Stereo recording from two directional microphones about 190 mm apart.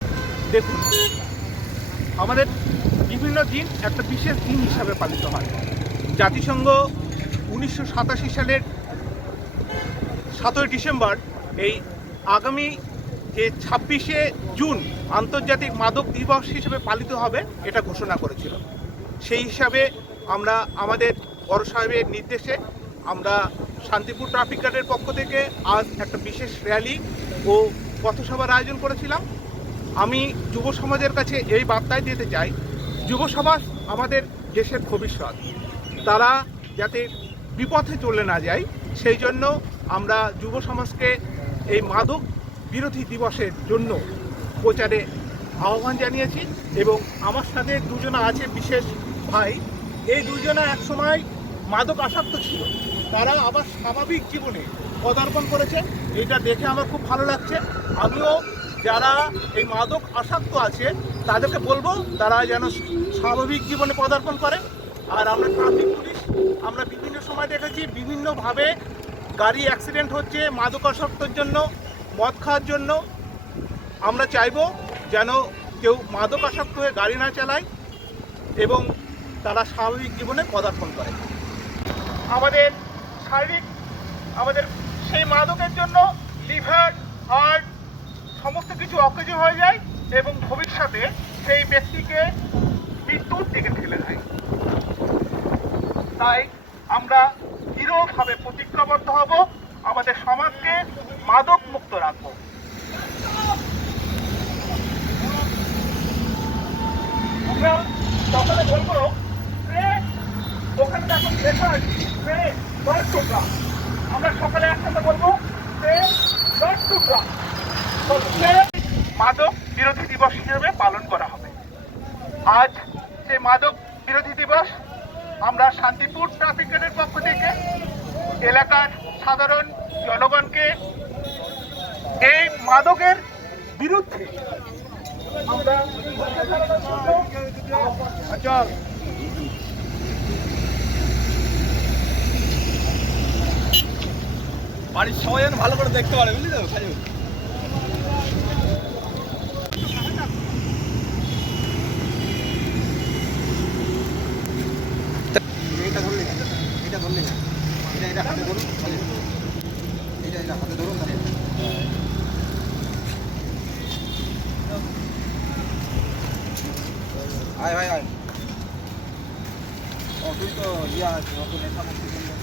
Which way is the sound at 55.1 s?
40° left (ahead or behind).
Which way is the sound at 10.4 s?
5° left (ahead or behind).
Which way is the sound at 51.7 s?
5° left (ahead or behind).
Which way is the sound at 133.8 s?
45° right (ahead or behind).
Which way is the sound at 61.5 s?
20° left (ahead or behind).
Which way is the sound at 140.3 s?
60° left (ahead or behind).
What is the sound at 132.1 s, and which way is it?
Speech, centre (ahead or behind).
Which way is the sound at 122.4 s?
15° left (ahead or behind).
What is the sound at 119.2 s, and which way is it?
Speech, 10° left (ahead or behind).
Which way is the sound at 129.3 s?
20° left (ahead or behind).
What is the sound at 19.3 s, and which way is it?
Speech, 5° left (ahead or behind).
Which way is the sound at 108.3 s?
35° left (ahead or behind).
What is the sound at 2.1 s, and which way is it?
Speech, 5° left (ahead or behind).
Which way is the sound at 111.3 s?
65° left (ahead or behind).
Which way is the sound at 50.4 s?
15° right (ahead or behind).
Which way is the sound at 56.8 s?
15° left (ahead or behind).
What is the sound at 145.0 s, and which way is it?
Speech, 5° left (ahead or behind).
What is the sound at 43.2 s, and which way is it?
Speech, 10° left (ahead or behind).